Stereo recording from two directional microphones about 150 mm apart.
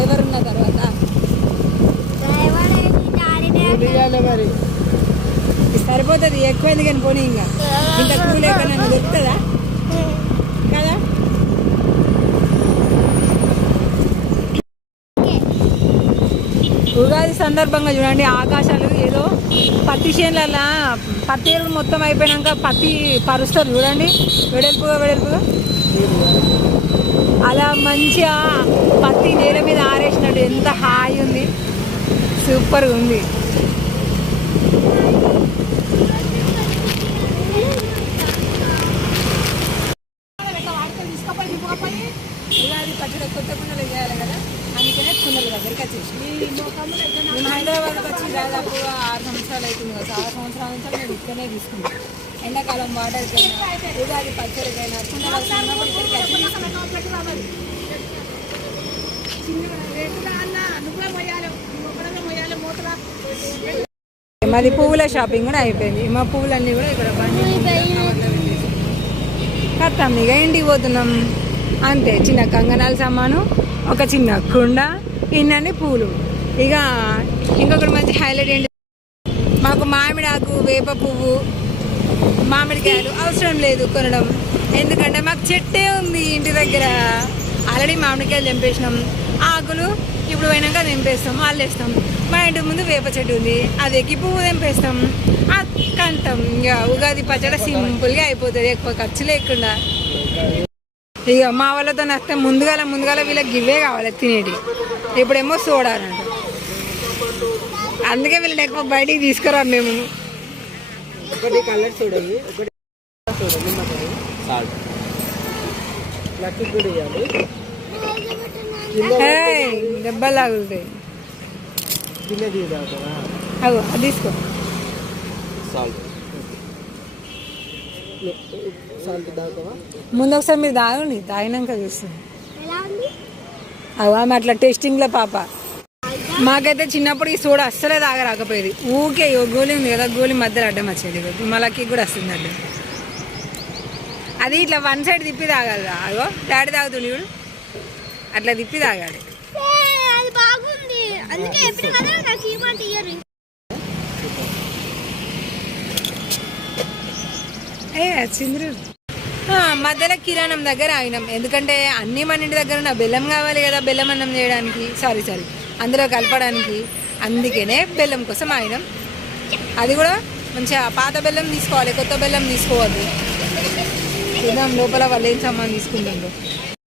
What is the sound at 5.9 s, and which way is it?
Speech, 55° right (ahead or behind).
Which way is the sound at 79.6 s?
5° left (ahead or behind).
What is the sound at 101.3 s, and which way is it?
Speech, 10° right (ahead or behind).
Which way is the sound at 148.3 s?
10° right (ahead or behind).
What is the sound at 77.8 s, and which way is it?
Speech, centre (ahead or behind).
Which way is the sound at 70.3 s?
25° right (ahead or behind).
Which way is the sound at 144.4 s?
20° right (ahead or behind).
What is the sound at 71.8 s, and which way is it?
Speech, 25° right (ahead or behind).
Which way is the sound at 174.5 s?
20° left (ahead or behind).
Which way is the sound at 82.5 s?
5° left (ahead or behind).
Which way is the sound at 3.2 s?
35° left (ahead or behind).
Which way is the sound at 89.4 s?
Centre (ahead or behind).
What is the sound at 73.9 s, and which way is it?
Speech, 15° right (ahead or behind).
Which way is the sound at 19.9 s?
5° right (ahead or behind).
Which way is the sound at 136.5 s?
20° right (ahead or behind).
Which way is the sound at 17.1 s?
Centre (ahead or behind).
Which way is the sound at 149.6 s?
60° right (ahead or behind).